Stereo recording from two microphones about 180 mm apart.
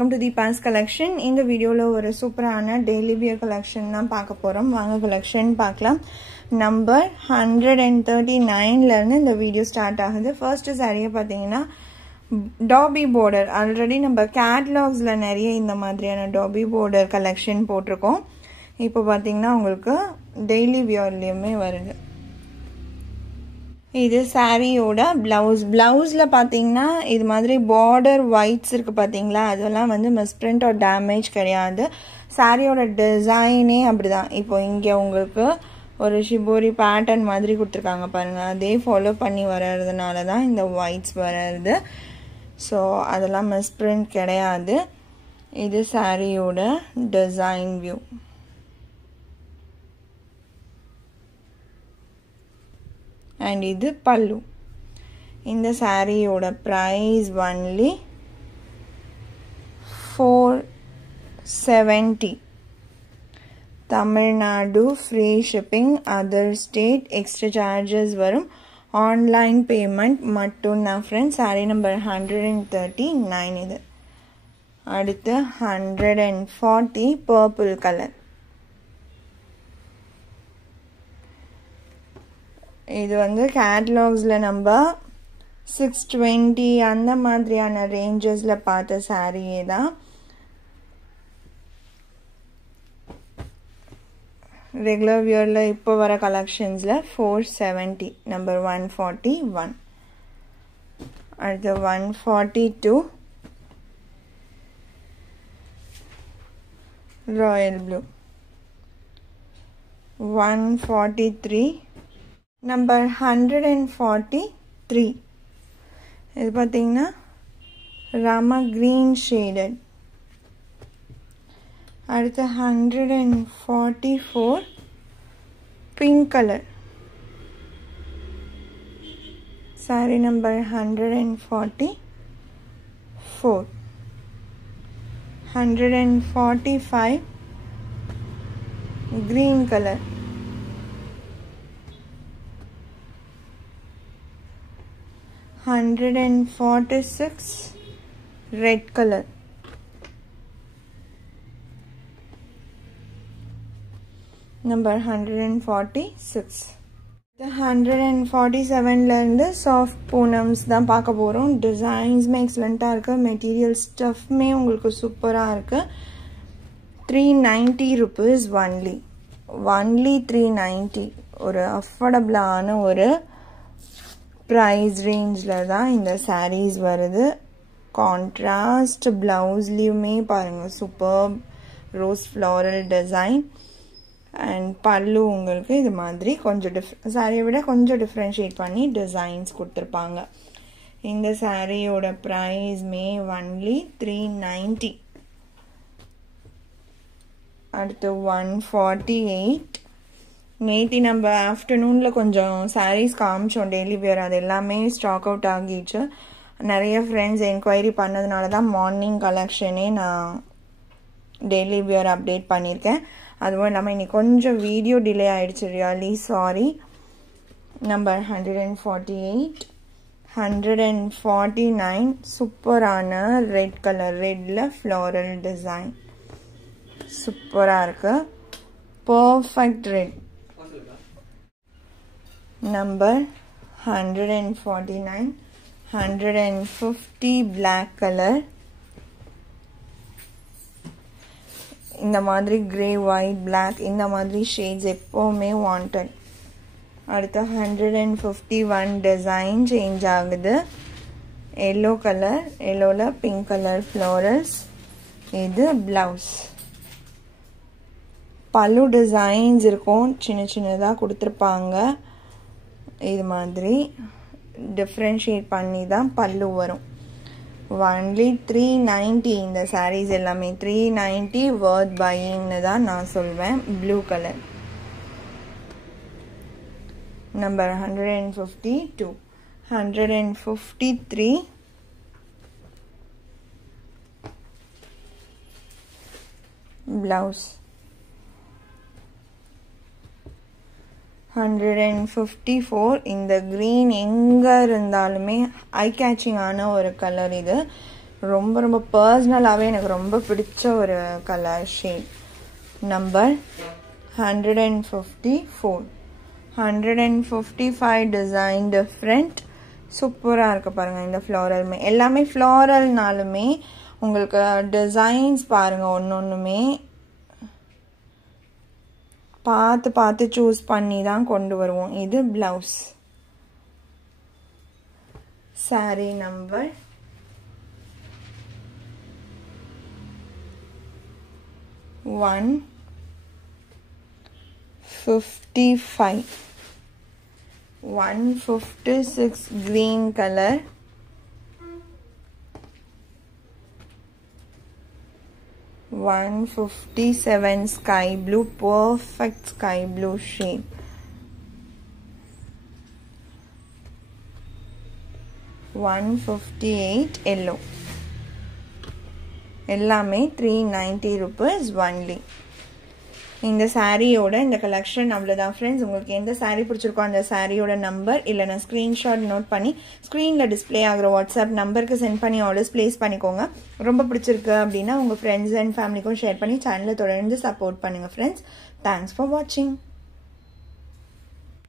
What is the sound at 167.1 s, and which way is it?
Speech, 5° right (ahead or behind).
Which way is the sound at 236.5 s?
10° right (ahead or behind).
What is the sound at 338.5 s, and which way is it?
A woman's voice, 25° right (ahead or behind).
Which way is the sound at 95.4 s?
5° right (ahead or behind).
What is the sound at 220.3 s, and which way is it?
A woman's voice, 20° right (ahead or behind).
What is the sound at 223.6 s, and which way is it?
A woman's voice, 20° right (ahead or behind).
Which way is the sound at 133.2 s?
20° right (ahead or behind).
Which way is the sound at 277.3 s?
15° right (ahead or behind).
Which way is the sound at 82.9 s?
25° right (ahead or behind).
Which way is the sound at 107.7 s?
30° right (ahead or behind).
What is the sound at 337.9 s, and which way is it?
A woman's voice, 50° right (ahead or behind).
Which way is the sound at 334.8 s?
25° left (ahead or behind).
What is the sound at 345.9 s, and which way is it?
A woman's voice, 30° right (ahead or behind).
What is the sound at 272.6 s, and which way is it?
A woman's voice, 20° right (ahead or behind).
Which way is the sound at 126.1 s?
10° right (ahead or behind).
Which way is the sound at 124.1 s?
5° right (ahead or behind).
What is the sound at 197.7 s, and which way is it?
Speech, 30° right (ahead or behind).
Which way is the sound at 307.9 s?
15° left (ahead or behind).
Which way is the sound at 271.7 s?
5° left (ahead or behind).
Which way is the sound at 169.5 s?
15° right (ahead or behind).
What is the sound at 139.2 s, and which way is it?
A woman's voice, 15° right (ahead or behind).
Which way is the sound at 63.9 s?
15° right (ahead or behind).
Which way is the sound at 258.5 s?
15° right (ahead or behind).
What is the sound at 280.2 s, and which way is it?
A woman's voice, 15° right (ahead or behind).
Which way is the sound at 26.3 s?
15° left (ahead or behind).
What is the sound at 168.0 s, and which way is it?
Speech, 25° right (ahead or behind).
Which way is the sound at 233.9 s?
30° right (ahead or behind).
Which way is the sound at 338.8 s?
5° left (ahead or behind).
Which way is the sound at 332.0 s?
40° right (ahead or behind).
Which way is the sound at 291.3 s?
30° right (ahead or behind).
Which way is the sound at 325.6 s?
40° right (ahead or behind).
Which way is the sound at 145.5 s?
20° right (ahead or behind).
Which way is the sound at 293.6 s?
5° left (ahead or behind).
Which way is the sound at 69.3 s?
30° right (ahead or behind).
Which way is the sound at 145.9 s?
15° right (ahead or behind).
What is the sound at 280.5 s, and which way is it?
Speech, centre (ahead or behind).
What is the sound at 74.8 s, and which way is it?
A woman's voice, 10° left (ahead or behind).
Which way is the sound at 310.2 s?
15° right (ahead or behind).